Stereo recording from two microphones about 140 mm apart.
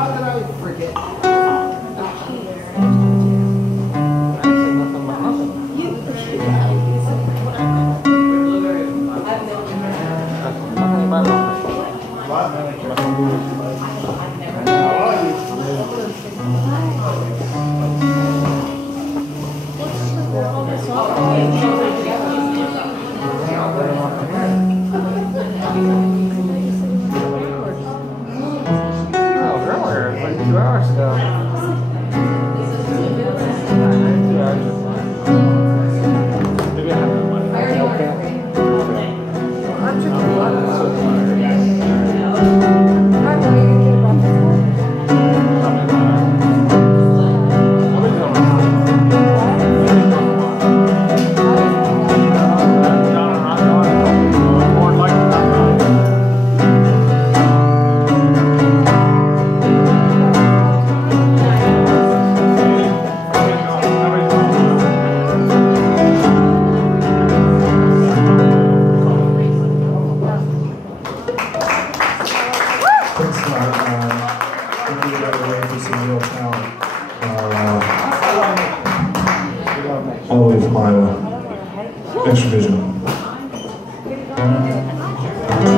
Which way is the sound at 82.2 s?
15° right (ahead or behind).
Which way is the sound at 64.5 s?
10° right (ahead or behind).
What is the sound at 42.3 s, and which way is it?
Music, 15° right (ahead or behind).